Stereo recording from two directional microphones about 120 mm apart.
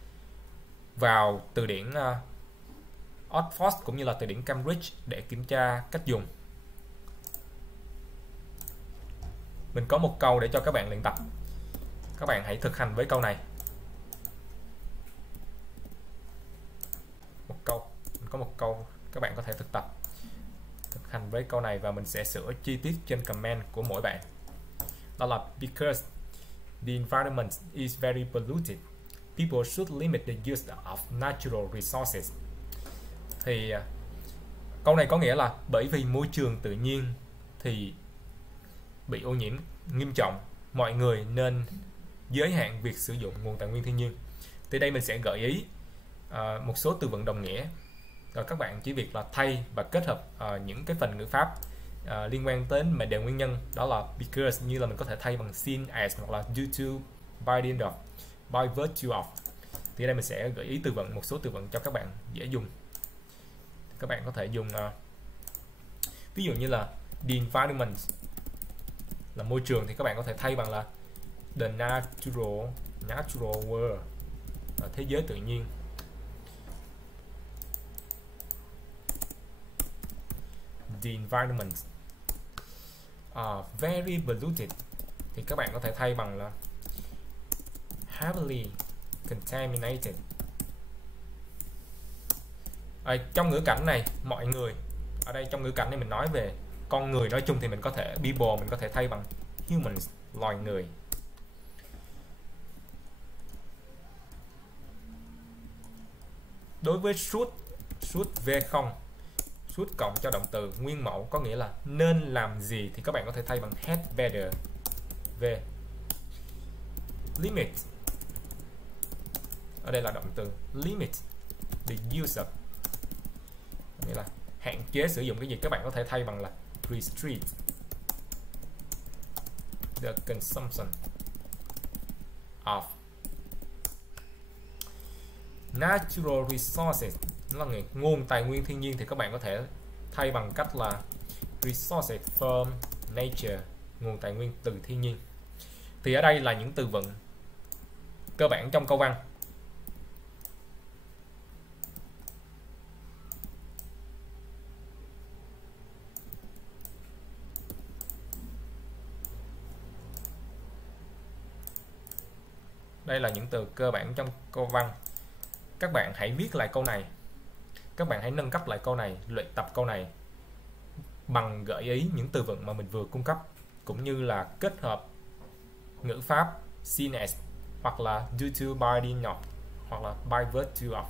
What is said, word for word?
vào từ điển uh, Oxford cũng như là từ điển Cambridge để kiểm tra cách dùng. Mình có một câu để cho các bạn luyện tập. Các bạn hãy thực hành với câu này. Một câu, mình có một câu các bạn có thể thực tập. Thực hành với câu này và mình sẽ sửa chi tiết trên comment của mỗi bạn. Đó là because the environment is very polluted, people should limit the use of natural resources. Thì câu này có nghĩa là bởi vì môi trường tự nhiên thì bị ô nhiễm nghiêm trọng, mọi người nên giới hạn việc sử dụng nguồn tài nguyên thiên nhiên. Thì đây mình sẽ gợi ý uh, một số từ vựng đồng nghĩa. Rồi các bạn chỉ việc là thay và kết hợp uh, những cái phần ngữ pháp uh, liên quan đến mệnh đề nguyên nhân, đó là because, như là mình có thể thay bằng since as hoặc là due to, by the end of, by virtue of. Thì đây mình sẽ gợi ý từ vựng, một số từ vựng cho các bạn dễ dùng. Các bạn có thể dùng uh, ví dụ như là the environment là môi trường thì các bạn có thể thay bằng là the natural natural world là thế giới tự nhiên. The environment are very polluted thì các bạn có thể thay bằng là heavily contaminated. À, trong ngữ cảnh này mọi người, ở đây trong ngữ cảnh này mình nói về con người nói chung thì mình có thể people mình có thể thay bằng humans, loài người. Đối với should, should v không, should cộng cho động từ nguyên mẫu có nghĩa là nên làm gì thì các bạn có thể thay bằng had better v. Limit, ở đây là động từ limit the use of, nghĩa là hạn chế sử dụng cái gì, các bạn có thể thay bằng là restrict the consumption of natural resources, là nguồn tài nguyên thiên nhiên thì các bạn có thể thay bằng cách là resources from nature, nguồn tài nguyên từ thiên nhiên. Thì ở đây là những từ vựng cơ bản trong câu văn. Đây là những từ cơ bản trong câu văn. Các bạn hãy viết lại câu này. Các bạn hãy nâng cấp lại câu này, luyện tập câu này bằng gợi ý những từ vựng mà mình vừa cung cấp, cũng như là kết hợp ngữ pháp since hoặc là due to, by the end of, hoặc là by virtue of.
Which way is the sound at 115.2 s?
Centre (ahead or behind).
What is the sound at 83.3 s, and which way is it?
Speech, centre (ahead or behind).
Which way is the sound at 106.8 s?
Centre (ahead or behind).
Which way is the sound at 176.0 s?
Centre (ahead or behind).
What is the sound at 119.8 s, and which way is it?
Speech, centre (ahead or behind).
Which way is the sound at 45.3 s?
Centre (ahead or behind).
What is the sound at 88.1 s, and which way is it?
Speech, centre (ahead or behind).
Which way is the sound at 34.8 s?
Centre (ahead or behind).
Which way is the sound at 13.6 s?
25° right (ahead or behind).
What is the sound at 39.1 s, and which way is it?
Speech, centre (ahead or behind).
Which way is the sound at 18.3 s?
5° left (ahead or behind).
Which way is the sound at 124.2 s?
Centre (ahead or behind).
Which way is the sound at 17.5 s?
Centre (ahead or behind).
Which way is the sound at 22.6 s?
5° left (ahead or behind).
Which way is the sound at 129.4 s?
Centre (ahead or behind).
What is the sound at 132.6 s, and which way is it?
Speech, centre (ahead or behind).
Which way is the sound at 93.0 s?
Centre (ahead or behind).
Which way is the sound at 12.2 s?
Centre (ahead or behind).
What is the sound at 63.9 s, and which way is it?
Speech, 5° left (ahead or behind).